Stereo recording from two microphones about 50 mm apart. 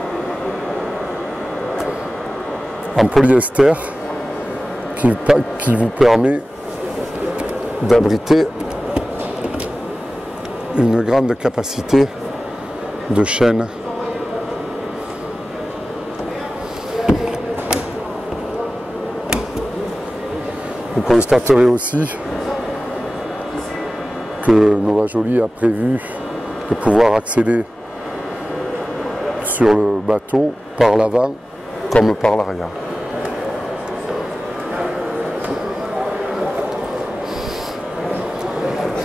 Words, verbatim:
en polyester qui, qui vous permet d'abriter une grande capacité de chaîne. Vous constaterez aussi que Nova Jolie a prévu de pouvoir accéder sur le bateau par l'avant comme par l'arrière.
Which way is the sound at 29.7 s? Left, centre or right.
Centre.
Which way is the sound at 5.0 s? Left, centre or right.
Right.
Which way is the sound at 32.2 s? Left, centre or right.
Centre.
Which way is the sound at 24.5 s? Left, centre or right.
Centre.